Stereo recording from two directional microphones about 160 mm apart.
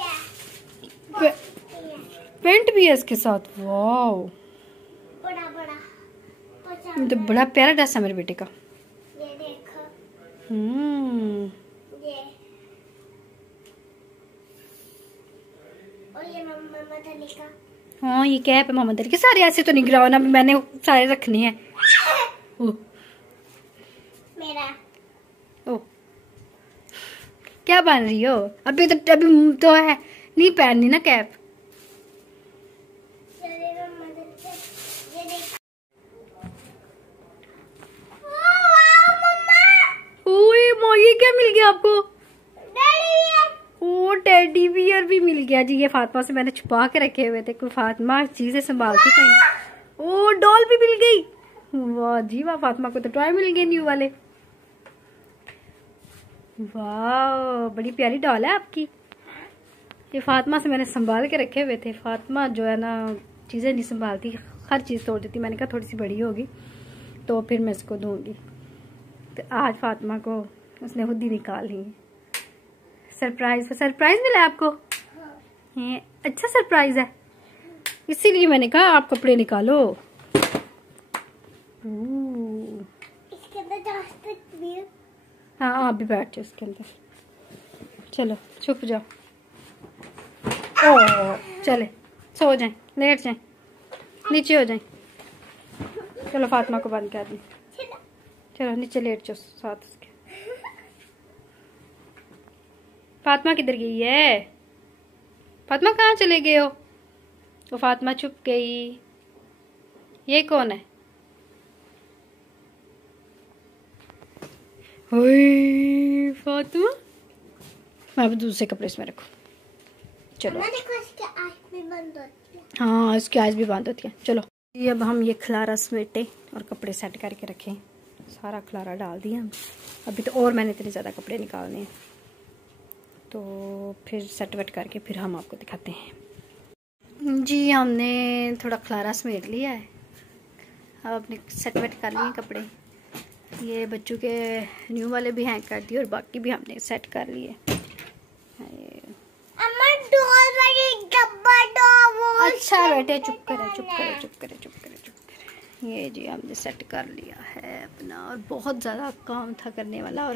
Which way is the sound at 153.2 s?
20° right (ahead or behind).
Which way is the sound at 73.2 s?
10° left (ahead or behind).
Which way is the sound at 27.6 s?
5° left (ahead or behind).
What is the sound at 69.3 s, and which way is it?
A woman's voice, 15° left (ahead or behind).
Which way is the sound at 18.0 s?
35° left (ahead or behind).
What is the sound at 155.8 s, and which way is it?
Speech, 30° left (ahead or behind).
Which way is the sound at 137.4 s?
20° left (ahead or behind).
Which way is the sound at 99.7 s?
10° left (ahead or behind).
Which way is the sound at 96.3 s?
10° left (ahead or behind).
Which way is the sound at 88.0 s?
40° left (ahead or behind).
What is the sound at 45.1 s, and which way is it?
A woman's voice, 30° left (ahead or behind).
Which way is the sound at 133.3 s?
10° left (ahead or behind).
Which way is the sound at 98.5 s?
15° left (ahead or behind).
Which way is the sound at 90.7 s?
15° left (ahead or behind).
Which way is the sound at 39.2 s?
15° left (ahead or behind).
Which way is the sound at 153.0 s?
10° left (ahead or behind).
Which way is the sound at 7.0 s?
15° left (ahead or behind).